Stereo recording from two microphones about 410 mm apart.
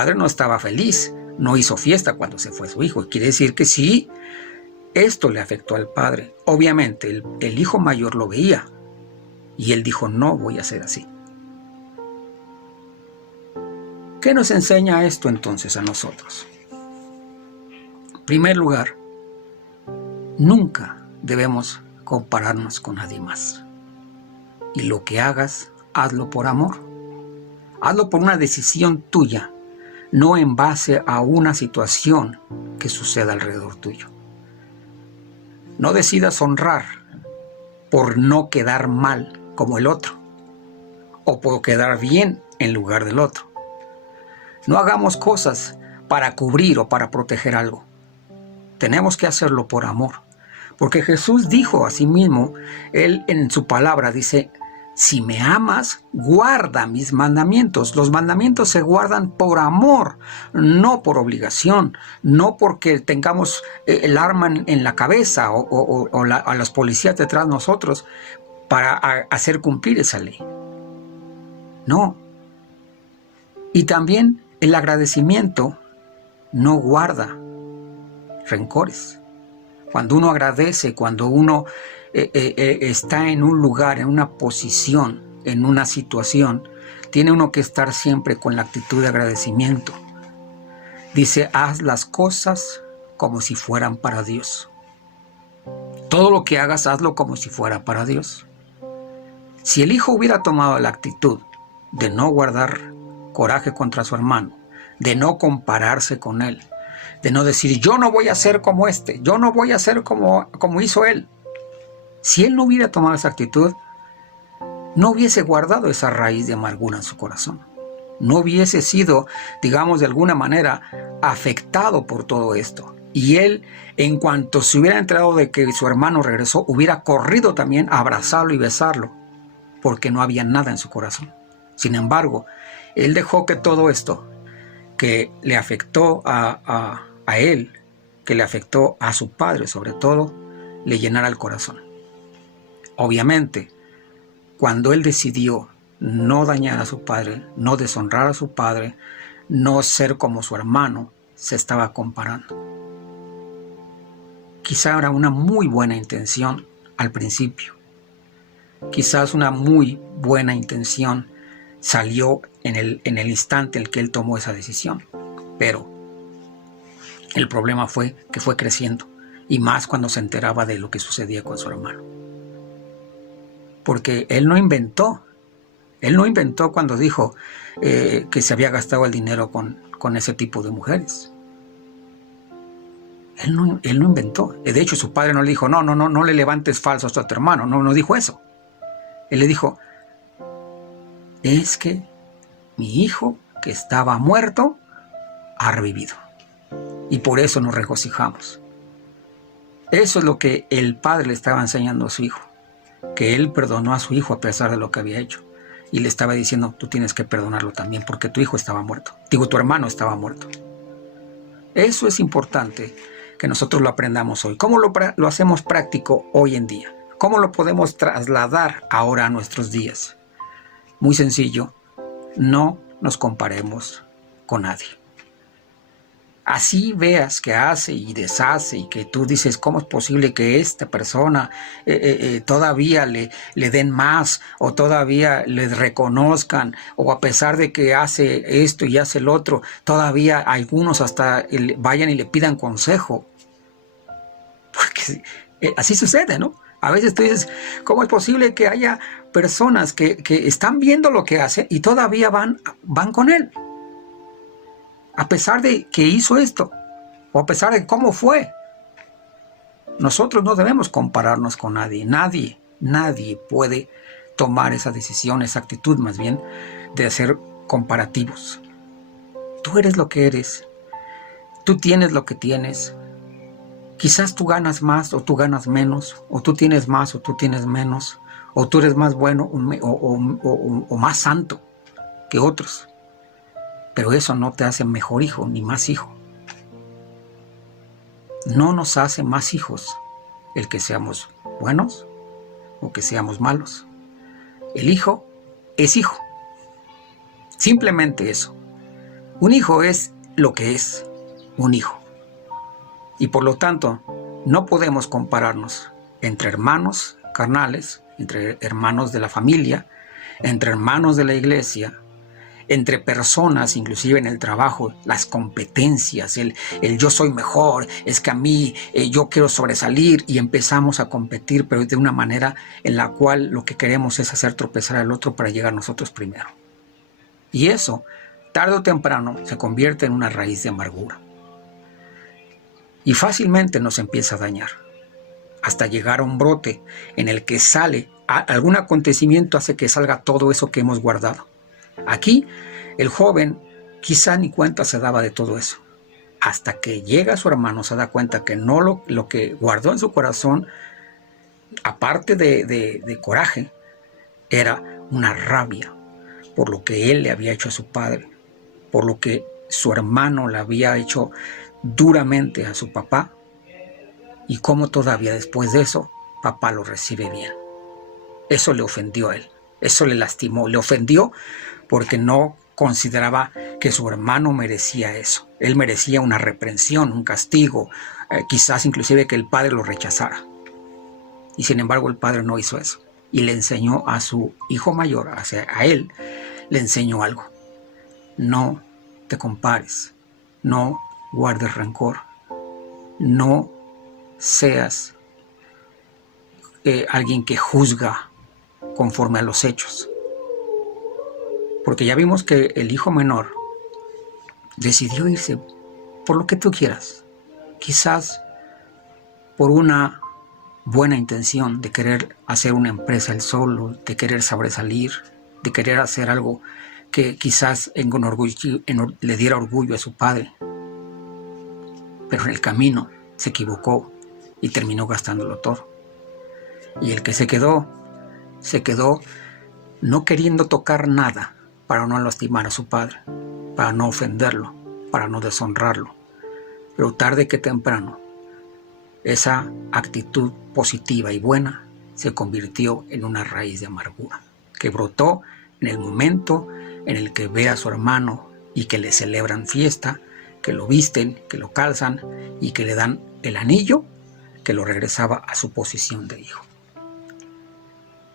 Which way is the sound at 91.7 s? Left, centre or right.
Left.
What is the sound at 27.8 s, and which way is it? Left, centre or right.
Speech, left.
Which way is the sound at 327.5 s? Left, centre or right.
Left.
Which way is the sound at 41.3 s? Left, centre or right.
Left.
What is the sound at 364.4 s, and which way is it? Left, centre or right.
Speech, left.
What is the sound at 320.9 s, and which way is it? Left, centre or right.
Speech, left.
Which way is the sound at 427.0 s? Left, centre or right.
Left.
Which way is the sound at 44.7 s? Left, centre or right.
Left.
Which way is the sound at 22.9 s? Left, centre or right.
Left.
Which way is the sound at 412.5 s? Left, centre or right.
Left.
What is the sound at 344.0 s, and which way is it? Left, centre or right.
Speech, left.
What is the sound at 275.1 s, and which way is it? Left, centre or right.
Speech, left.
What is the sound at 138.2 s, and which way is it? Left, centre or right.
Speech, left.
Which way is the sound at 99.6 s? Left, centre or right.
Left.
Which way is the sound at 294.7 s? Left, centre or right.
Left.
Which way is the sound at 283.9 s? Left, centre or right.
Left.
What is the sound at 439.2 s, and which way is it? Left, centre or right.
Speech, left.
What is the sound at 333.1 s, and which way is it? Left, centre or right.
Speech, left.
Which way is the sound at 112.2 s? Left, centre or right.
Left.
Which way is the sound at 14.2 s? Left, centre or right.
Left.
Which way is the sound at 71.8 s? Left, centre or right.
Left.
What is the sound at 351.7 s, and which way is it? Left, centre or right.
Speech, left.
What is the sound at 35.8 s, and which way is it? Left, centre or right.
Speech, left.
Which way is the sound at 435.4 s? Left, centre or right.
Left.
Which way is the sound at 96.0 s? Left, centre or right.
Left.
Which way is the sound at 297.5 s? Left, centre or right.
Left.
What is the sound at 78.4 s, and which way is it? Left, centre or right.
Speech, left.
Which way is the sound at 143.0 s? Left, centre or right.
Left.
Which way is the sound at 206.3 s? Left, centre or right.
Left.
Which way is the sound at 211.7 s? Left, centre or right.
Left.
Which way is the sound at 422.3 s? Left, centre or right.
Left.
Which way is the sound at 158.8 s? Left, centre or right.
Left.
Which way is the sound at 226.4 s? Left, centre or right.
Left.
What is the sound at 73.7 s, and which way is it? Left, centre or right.
Speech, left.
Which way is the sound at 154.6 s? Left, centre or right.
Left.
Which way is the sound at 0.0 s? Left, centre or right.
Left.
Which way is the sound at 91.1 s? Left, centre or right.
Left.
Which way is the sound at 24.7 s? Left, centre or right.
Left.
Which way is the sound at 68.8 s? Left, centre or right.
Left.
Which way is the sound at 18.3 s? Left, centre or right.
Left.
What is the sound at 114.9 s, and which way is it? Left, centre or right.
Speech, left.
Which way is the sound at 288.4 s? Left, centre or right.
Left.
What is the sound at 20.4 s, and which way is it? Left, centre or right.
Speech, left.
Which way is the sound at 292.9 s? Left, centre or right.
Left.